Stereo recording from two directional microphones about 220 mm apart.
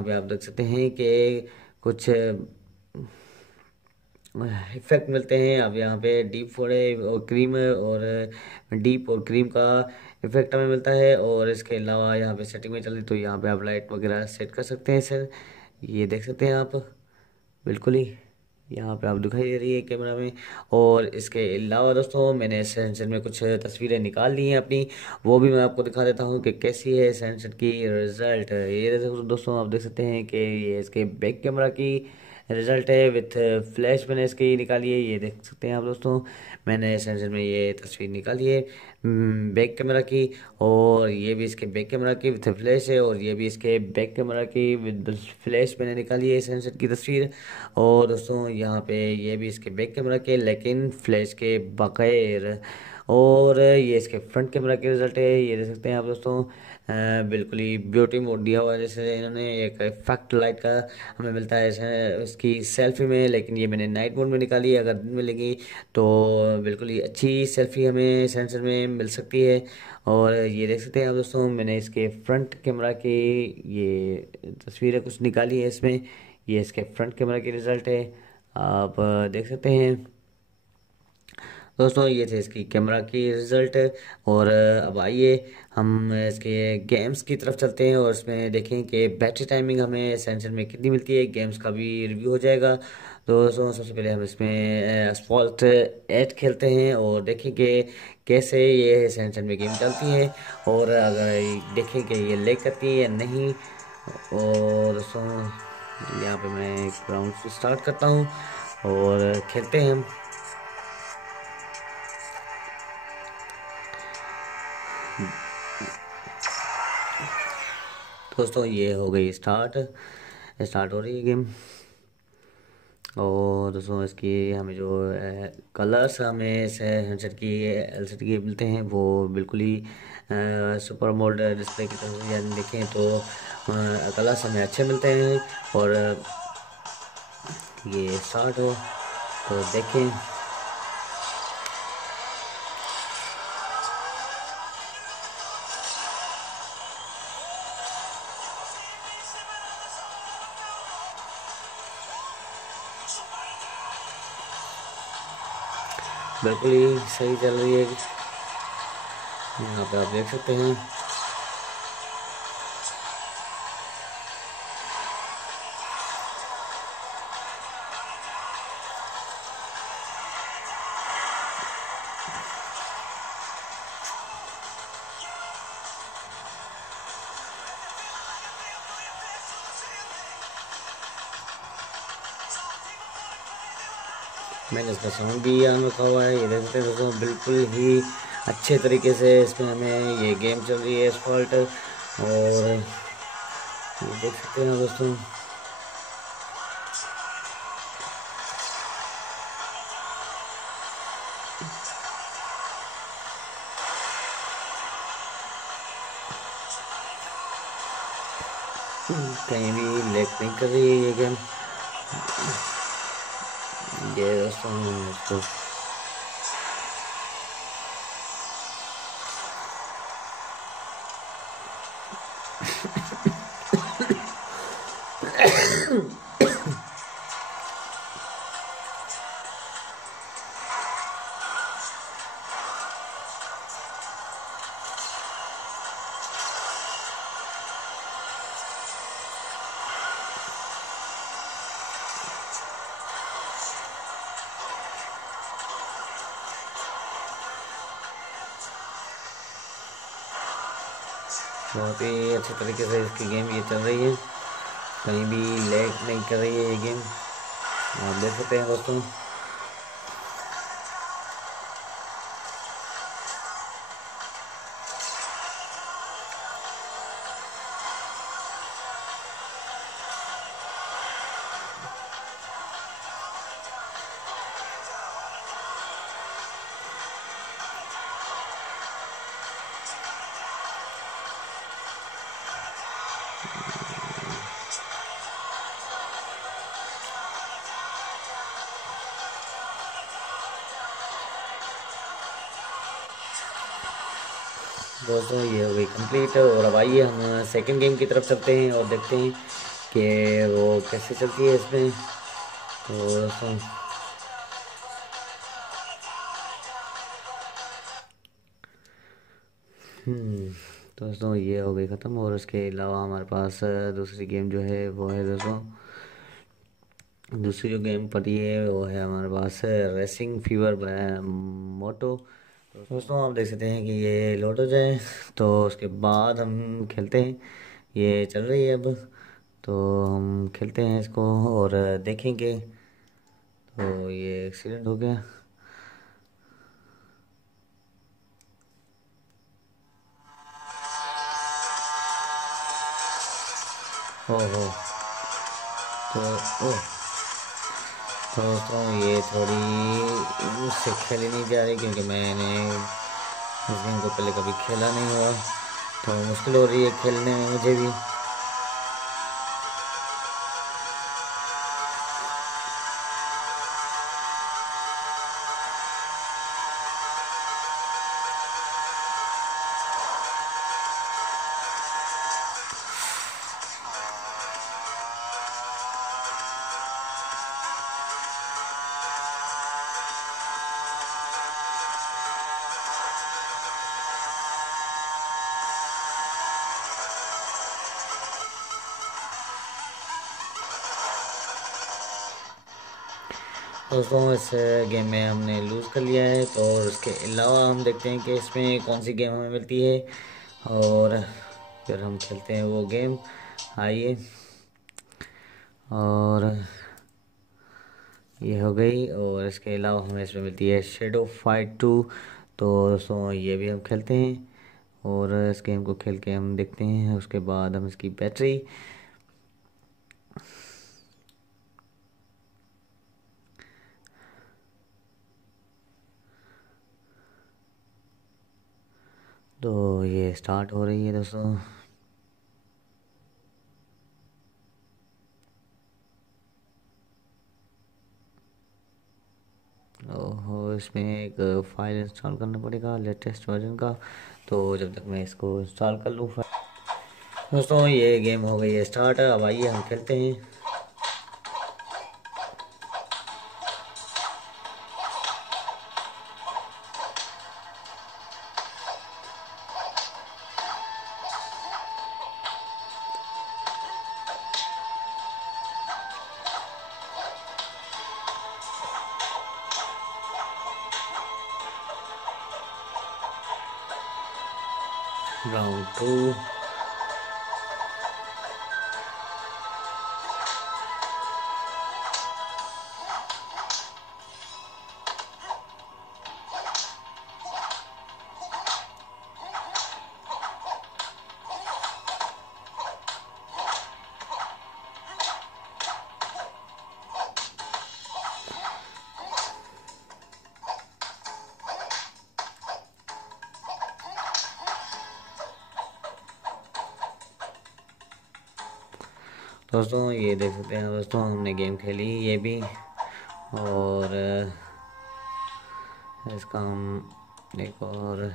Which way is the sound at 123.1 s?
50° right (ahead or behind).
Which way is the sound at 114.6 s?
15° right (ahead or behind).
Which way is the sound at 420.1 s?
50° right (ahead or behind).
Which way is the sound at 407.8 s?
50° right (ahead or behind).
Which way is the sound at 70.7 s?
50° right (ahead or behind).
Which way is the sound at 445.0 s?
35° right (ahead or behind).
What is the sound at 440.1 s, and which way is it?
Speech, 50° right (ahead or behind).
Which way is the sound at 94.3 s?
50° right (ahead or behind).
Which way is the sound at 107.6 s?
50° right (ahead or behind).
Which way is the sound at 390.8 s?
15° right (ahead or behind).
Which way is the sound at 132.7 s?
50° right (ahead or behind).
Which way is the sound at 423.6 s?
50° right (ahead or behind).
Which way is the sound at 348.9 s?
15° right (ahead or behind).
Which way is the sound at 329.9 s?
50° right (ahead or behind).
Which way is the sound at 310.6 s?
45° right (ahead or behind).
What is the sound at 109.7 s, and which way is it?
Speech, 45° right (ahead or behind).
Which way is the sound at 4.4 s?
50° right (ahead or behind).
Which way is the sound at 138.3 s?
45° right (ahead or behind).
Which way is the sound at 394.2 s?
50° right (ahead or behind).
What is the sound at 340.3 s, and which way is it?
Music, 15° right (ahead or behind).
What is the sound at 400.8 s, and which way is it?
Music, 45° right (ahead or behind).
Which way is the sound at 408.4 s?
50° right (ahead or behind).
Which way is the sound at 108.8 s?
30° right (ahead or behind).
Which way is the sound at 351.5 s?
50° right (ahead or behind).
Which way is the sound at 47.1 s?
50° right (ahead or behind).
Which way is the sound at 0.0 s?
50° right (ahead or behind).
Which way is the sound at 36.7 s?
45° right (ahead or behind).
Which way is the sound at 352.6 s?
15° right (ahead or behind).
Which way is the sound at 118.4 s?
45° right (ahead or behind).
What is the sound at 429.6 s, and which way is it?
Speech, 40° right (ahead or behind).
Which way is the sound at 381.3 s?
15° right (ahead or behind).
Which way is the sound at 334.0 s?
50° right (ahead or behind).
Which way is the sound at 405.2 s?
50° right (ahead or behind).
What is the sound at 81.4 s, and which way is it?
Speech, 50° right (ahead or behind).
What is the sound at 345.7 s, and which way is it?
Music, 15° right (ahead or behind).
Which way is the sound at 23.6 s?
40° right (ahead or behind).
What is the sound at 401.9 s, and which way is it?
Speech, 50° right (ahead or behind).